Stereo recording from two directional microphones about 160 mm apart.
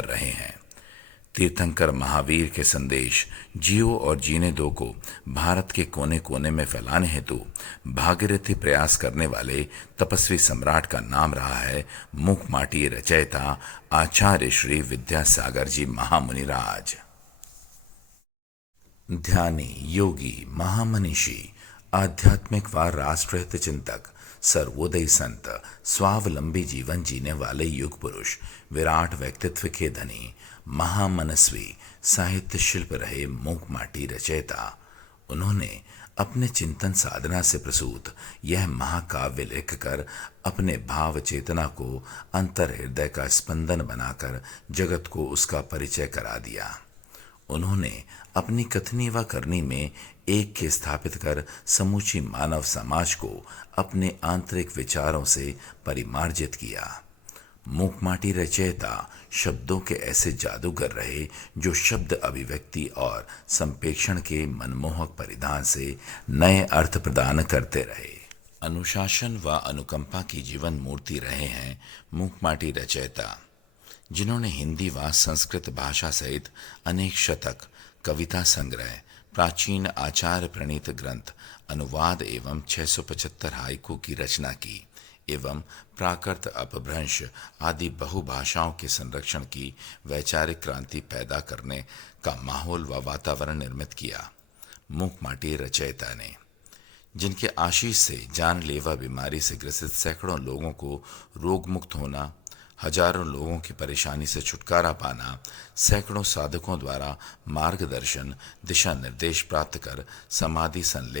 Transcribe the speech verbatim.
रहे हैं। तीर्थंकर महावीर के संदेश जियो और जीने दो को भारत के कोने कोने में फैलाने हेतु भागीरथी प्रयास करने वाले तपस्वी सम्राट का नाम रहा है मुखमाटी रचयिता आचार्य श्री विद्यासागर जी महामुनिराज। ध्यानी, योगी, महामनीषी, आध्यात्मिक व राष्ट्रहित चिंतक, सर्वोदयी संत, स्वावलंबी जीवन जीने वाले युग पुरुष, विराट व्यक्तित्व के धनी, महामनस्वी, साहित्य शिल्प रहे मुखमाटी रचयिता, उन्होंने अपने चिंतन साधना से प्रसूत यह महाकाव्य लिखकर अपने भाव चेतना को अंतर हृदय का स्पंदन बनाकर जगत को उसका परिचय करा दिया। उन्होंने अपनी कथनी व करनी में एक के स्थापित कर समूची मानव समाज को अपने आंतरिक विचारों से परिमार्जित किया। मुखमाटी रचयिता शब्दों के ऐसे जादूगर रहे जो शब्द अभिव्यक्ति और संप्रेषण के मनमोहक परिधान से नए अर्थ प्रदान करते रहे। अनुशासन व अनुकंपा की जीवन मूर्ति रहे हैं मुखमाटी रचयिता, जिन्होंने हिंदी व संस्कृत भाषा सहित अनेक शतक, कविता संग्रह, प्राचीन आचार्य प्रणीत ग्रंथ, अनुवाद एवं छह सौ पचहत्तर हाइकू की रचना की एवं प्राकृत अपभ्रंश आदि बहुभाषाओं के संरक्षण की वैचारिक क्रांति पैदा करने का माहौल व वातावरण निर्मित किया। मुखमाटी रचयिता ने, जिनके आशीष से जानलेवा बीमारी से ग्रसित सैकड़ों लोगों को रोग मुक्त होना, हजारों लोगों की परेशानी से छुटकारा पाना, सैकड़ों साधकों द्वारा मार्गदर्शन, दिशा निर्देश प्राप्त कर समाधि संलेख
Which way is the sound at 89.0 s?
20° left (ahead or behind).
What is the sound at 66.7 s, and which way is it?
Speech, 20° left (ahead or behind).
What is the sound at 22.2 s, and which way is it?
Speech, 20° left (ahead or behind).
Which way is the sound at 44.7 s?
20° left (ahead or behind).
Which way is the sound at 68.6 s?
30° left (ahead or behind).